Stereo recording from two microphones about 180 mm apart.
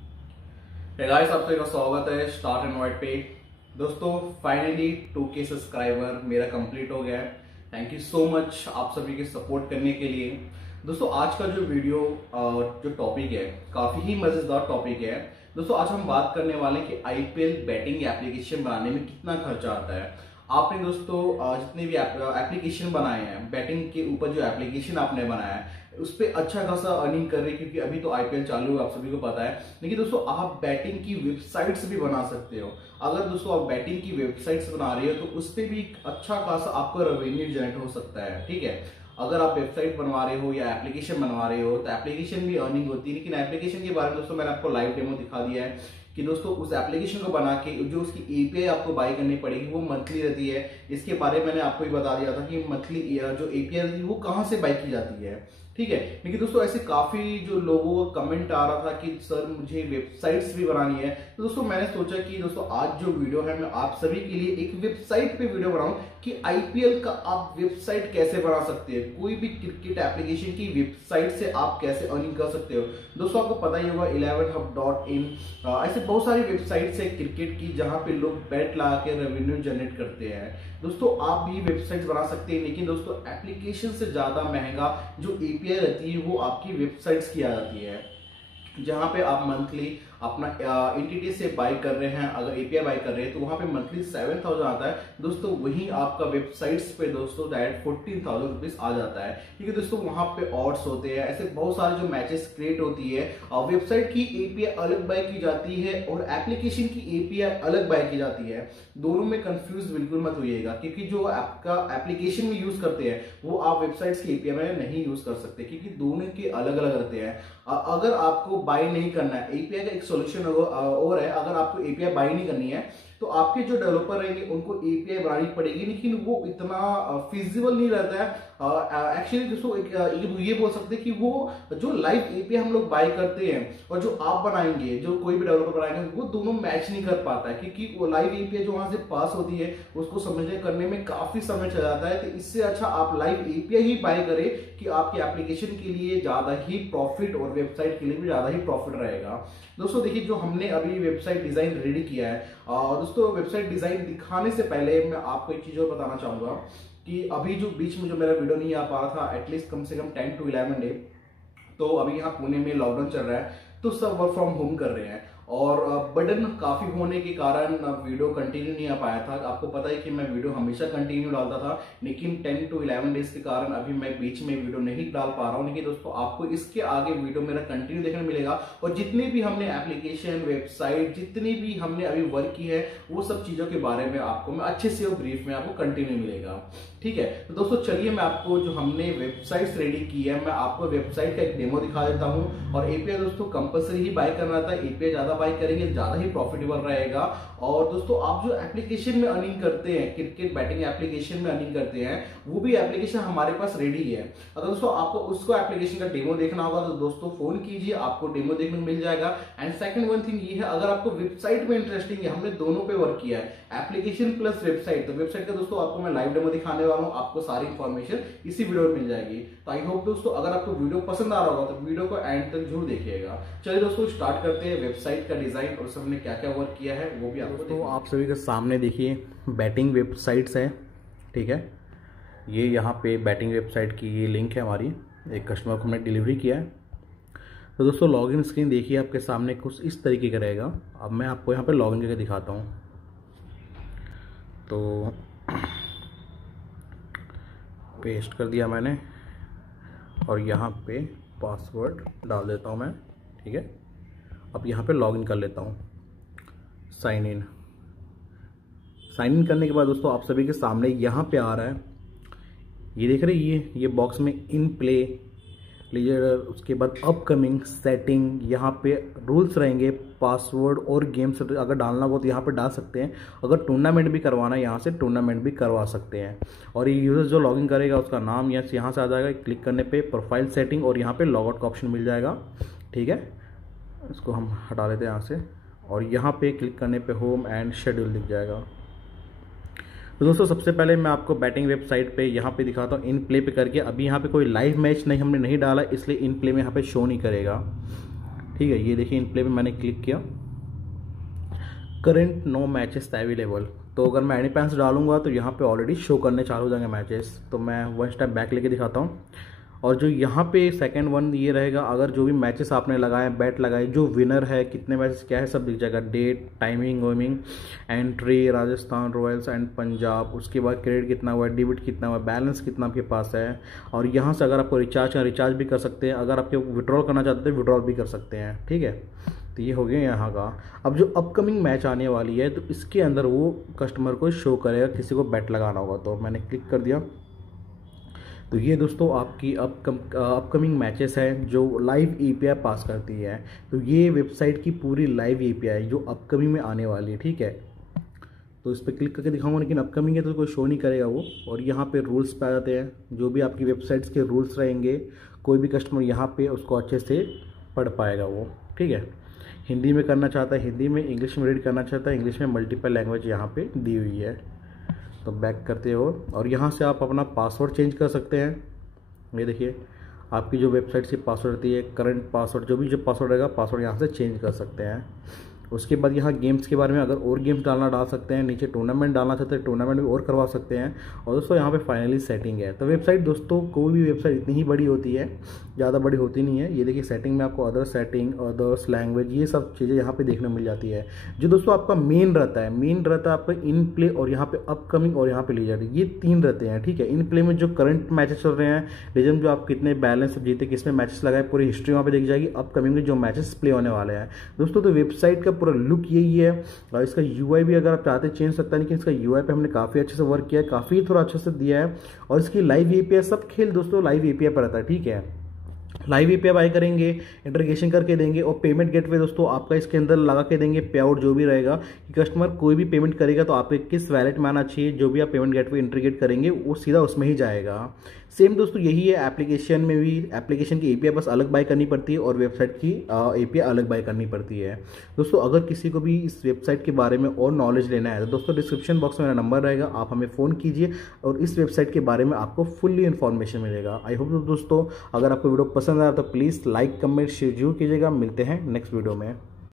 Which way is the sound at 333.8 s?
Centre (ahead or behind).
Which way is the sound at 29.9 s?
Centre (ahead or behind).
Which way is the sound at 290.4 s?
10° right (ahead or behind).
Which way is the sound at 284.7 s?
5° right (ahead or behind).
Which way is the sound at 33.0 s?
Centre (ahead or behind).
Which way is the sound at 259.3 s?
5° left (ahead or behind).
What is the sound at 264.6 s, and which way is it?
Speech, centre (ahead or behind).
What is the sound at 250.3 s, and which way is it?
Speech, centre (ahead or behind).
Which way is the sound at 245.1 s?
15° right (ahead or behind).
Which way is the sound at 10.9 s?
Centre (ahead or behind).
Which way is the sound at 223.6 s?
Centre (ahead or behind).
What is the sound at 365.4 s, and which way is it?
Speech, centre (ahead or behind).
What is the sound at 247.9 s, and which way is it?
Speech, centre (ahead or behind).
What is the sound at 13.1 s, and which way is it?
A man's voice, centre (ahead or behind).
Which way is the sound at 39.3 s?
Centre (ahead or behind).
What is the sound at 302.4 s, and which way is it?
A man's voice, 5° right (ahead or behind).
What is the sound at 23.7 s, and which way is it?
A man's voice, centre (ahead or behind).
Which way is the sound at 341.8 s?
15° left (ahead or behind).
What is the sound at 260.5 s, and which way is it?
Speech, 10° right (ahead or behind).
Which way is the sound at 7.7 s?
Centre (ahead or behind).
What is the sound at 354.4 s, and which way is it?
Speech, 5° left (ahead or behind).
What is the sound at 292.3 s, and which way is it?
A man's voice, centre (ahead or behind).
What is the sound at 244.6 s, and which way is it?
Speech, 5° right (ahead or behind).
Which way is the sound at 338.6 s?
5° left (ahead or behind).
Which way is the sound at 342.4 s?
5° right (ahead or behind).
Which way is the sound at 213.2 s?
Centre (ahead or behind).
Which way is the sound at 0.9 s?
Centre (ahead or behind).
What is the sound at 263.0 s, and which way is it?
Speech, 10° right (ahead or behind).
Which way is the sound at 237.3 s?
5° right (ahead or behind).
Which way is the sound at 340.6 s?
5° left (ahead or behind).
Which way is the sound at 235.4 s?
15° right (ahead or behind).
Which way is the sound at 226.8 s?
Centre (ahead or behind).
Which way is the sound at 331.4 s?
Centre (ahead or behind).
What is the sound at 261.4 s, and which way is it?
Speech, 5° left (ahead or behind).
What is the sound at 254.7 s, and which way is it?
Speech, centre (ahead or behind).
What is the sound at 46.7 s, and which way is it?
A man's voice, centre (ahead or behind).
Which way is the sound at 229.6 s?
5° left (ahead or behind).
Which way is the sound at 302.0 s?
5° left (ahead or behind).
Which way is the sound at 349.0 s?
Centre (ahead or behind).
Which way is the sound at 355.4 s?
5° right (ahead or behind).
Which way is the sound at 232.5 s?
10° right (ahead or behind).